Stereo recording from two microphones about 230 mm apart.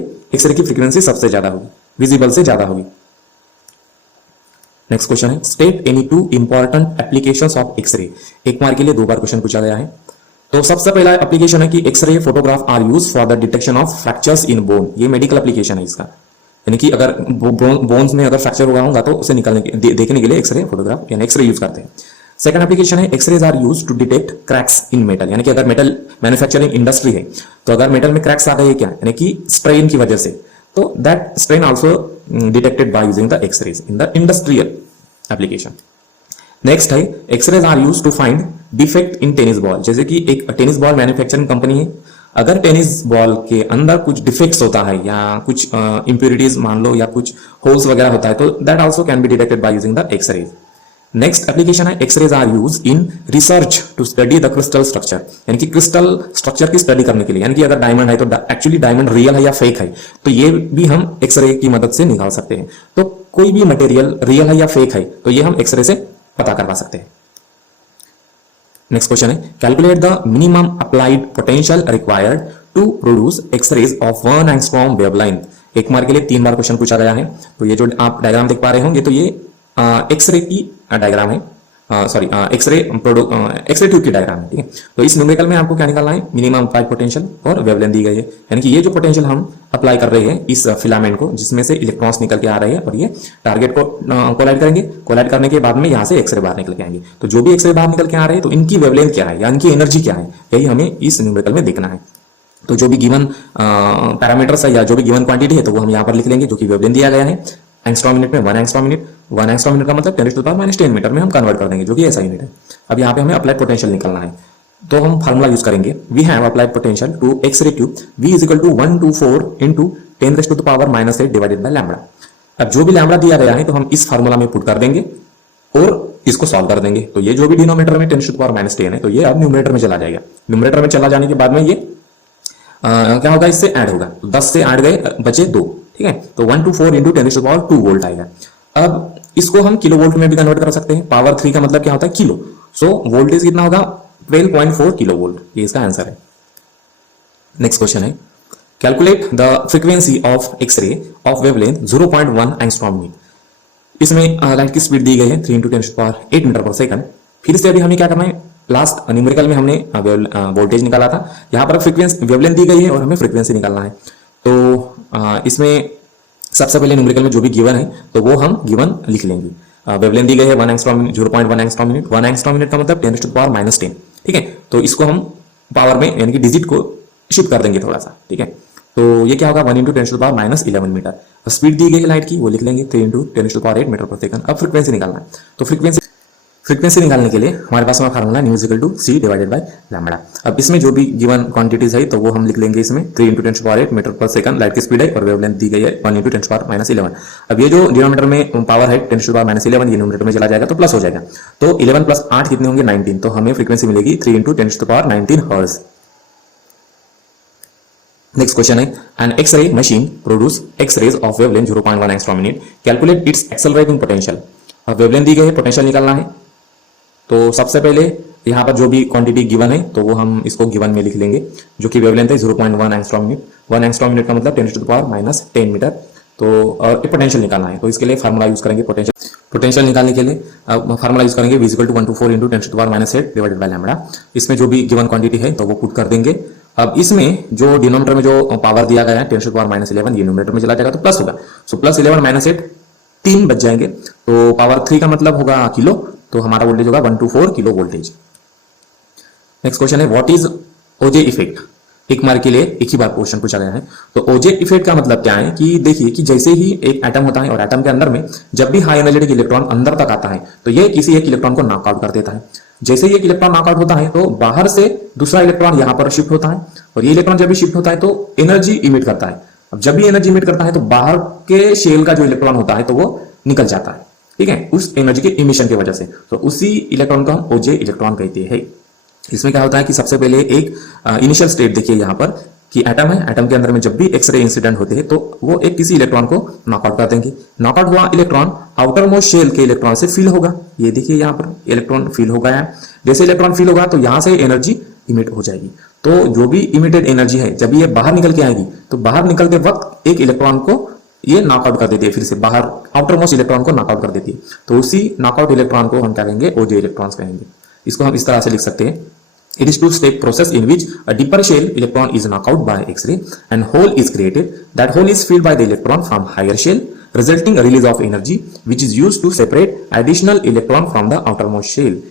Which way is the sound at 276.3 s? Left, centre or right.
Left.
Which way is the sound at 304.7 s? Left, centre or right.
Left.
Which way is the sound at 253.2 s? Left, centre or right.
Left.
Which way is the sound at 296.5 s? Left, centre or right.
Left.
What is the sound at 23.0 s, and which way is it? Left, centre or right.
Speech, left.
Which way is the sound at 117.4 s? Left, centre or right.
Left.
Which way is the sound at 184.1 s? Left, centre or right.
Left.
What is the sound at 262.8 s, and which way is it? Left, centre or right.
A man's voice, left.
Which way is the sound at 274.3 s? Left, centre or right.
Left.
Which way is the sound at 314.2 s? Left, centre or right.
Left.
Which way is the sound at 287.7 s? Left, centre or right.
Left.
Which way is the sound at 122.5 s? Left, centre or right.
Left.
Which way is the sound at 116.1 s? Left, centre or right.
Left.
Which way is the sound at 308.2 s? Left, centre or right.
Left.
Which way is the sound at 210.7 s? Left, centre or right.
Left.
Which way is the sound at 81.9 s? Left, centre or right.
Left.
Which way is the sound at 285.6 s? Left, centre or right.
Left.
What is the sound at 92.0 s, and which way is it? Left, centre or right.
Speech, left.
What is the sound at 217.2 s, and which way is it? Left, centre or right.
Speech, left.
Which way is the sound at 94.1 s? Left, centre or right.
Left.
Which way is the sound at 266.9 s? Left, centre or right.
Left.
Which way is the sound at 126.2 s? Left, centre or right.
Left.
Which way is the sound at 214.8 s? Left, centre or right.
Left.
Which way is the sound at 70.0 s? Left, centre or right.
Left.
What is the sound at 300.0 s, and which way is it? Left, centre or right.
Speech, left.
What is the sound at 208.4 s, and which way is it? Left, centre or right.
Speech, left.